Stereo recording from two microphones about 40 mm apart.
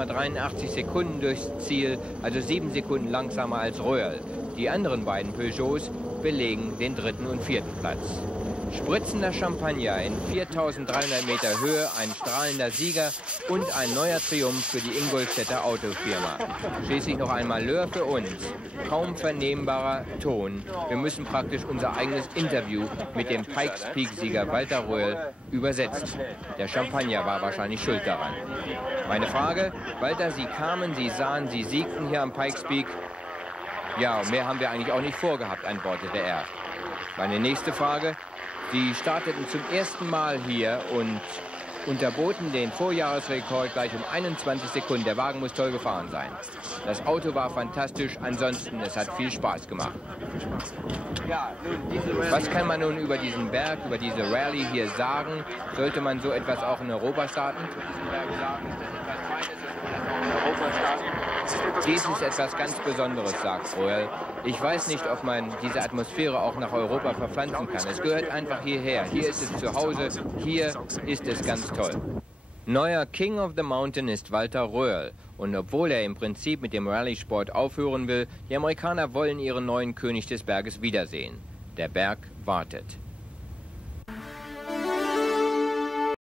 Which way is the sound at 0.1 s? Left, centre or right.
Right.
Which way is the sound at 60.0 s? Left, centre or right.
Right.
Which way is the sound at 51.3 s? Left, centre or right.
Right.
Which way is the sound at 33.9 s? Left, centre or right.
Right.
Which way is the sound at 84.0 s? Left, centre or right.
Centre.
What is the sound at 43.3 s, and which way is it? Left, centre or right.
Speech, right.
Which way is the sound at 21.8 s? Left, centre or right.
Right.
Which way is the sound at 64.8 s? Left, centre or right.
Right.